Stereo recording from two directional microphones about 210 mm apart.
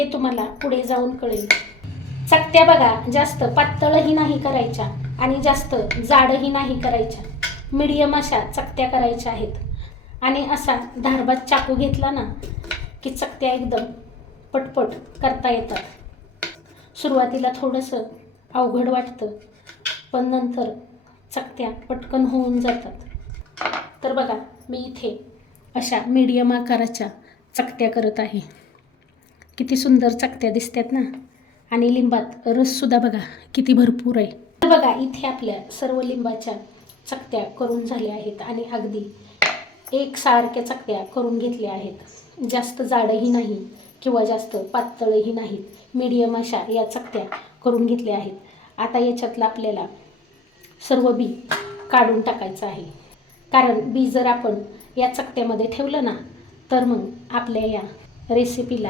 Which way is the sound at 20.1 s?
30° left (ahead or behind).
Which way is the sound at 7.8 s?
30° left (ahead or behind).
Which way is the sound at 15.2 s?
30° left (ahead or behind).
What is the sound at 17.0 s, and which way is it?
A woman's voice, 30° left (ahead or behind).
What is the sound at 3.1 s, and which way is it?
A woman's voice, 30° left (ahead or behind).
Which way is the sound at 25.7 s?
40° left (ahead or behind).